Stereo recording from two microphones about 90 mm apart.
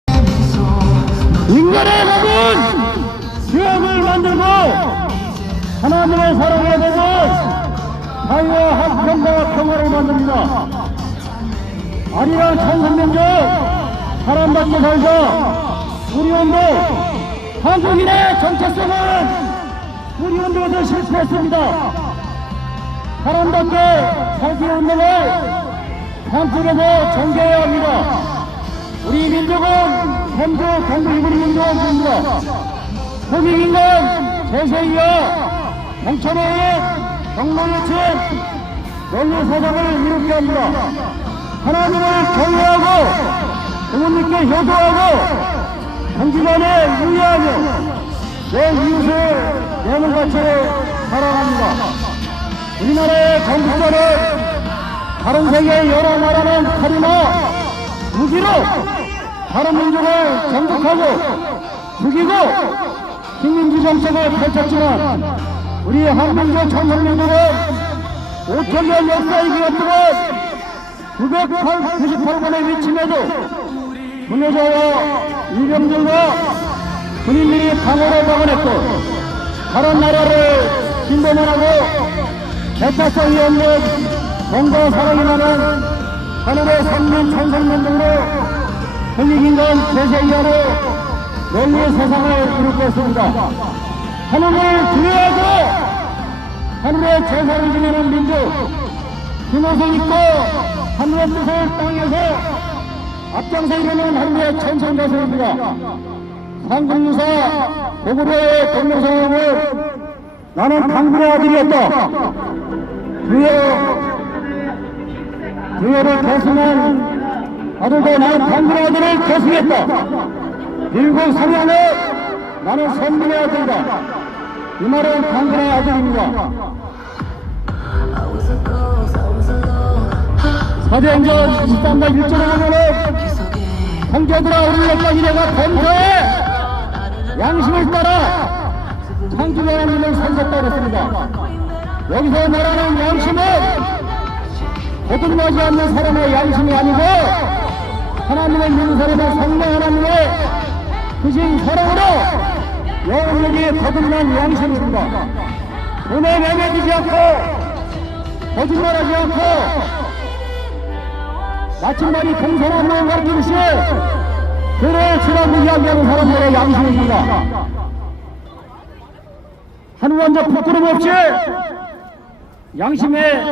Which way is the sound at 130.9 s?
60° right (ahead or behind).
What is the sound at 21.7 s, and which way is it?
Music, 50° right (ahead or behind).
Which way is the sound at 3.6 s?
50° right (ahead or behind).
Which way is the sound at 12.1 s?
50° right (ahead or behind).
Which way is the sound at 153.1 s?
40° right (ahead or behind).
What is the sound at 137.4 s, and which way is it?
Speech, 45° right (ahead or behind).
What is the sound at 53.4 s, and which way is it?
A man's voice, 40° right (ahead or behind).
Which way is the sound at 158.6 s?
45° right (ahead or behind).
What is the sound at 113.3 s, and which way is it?
A man's voice, 40° right (ahead or behind).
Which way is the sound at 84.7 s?
45° right (ahead or behind).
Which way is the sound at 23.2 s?
50° right (ahead or behind).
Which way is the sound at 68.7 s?
45° right (ahead or behind).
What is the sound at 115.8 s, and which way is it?
A man's voice, 40° right (ahead or behind).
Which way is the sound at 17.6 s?
55° right (ahead or behind).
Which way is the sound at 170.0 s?
55° right (ahead or behind).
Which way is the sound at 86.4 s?
40° right (ahead or behind).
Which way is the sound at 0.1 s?
Centre (ahead or behind).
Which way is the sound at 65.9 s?
45° right (ahead or behind).